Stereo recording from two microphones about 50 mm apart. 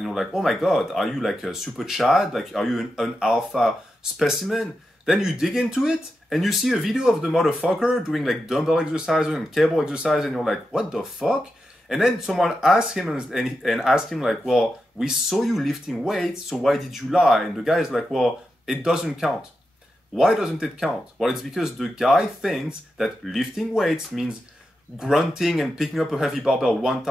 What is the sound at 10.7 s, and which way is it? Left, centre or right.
Speech, centre.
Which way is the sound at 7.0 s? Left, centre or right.
Centre.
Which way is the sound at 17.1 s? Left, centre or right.
Centre.